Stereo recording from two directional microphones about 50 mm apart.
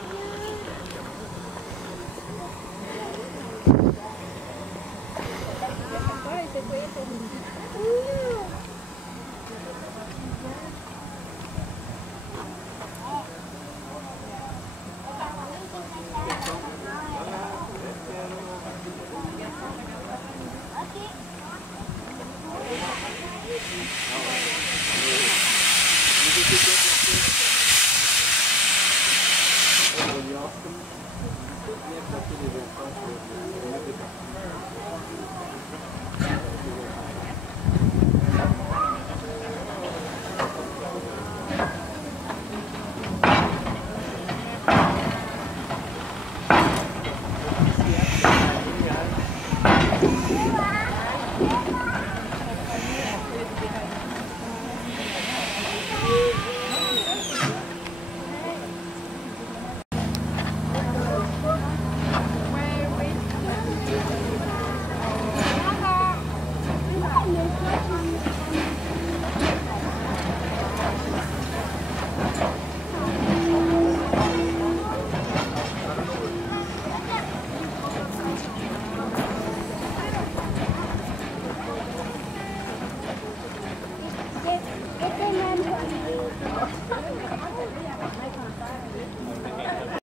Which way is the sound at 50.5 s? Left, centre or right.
Centre.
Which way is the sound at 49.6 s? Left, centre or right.
Centre.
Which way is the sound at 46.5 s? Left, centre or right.
Centre.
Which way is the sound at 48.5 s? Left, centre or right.
Left.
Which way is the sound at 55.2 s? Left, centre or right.
Centre.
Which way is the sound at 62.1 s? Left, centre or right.
Centre.